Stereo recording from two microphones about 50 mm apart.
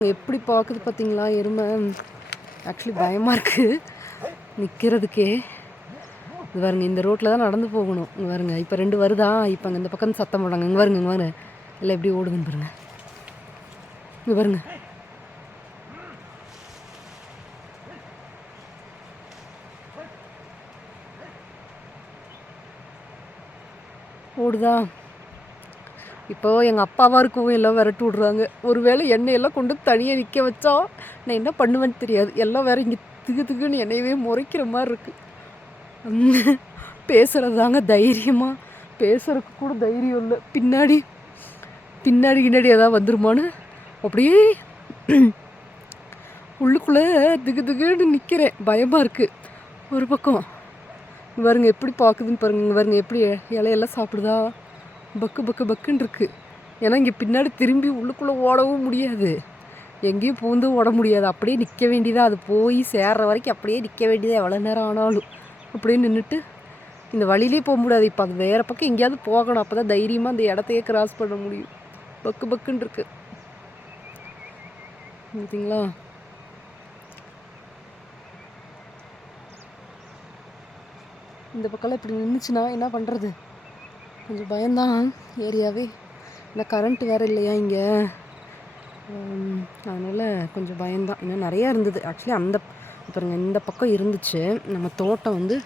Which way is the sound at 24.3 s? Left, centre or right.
Left.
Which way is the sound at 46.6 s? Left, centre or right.
Left.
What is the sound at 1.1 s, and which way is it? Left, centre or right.
Speech, left.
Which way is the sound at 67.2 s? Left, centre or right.
Left.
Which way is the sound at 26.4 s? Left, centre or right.
Left.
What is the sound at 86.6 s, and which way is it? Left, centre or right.
Speech, left.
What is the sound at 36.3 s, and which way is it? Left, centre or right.
Speech, left.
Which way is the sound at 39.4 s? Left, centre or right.
Left.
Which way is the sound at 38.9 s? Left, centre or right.
Left.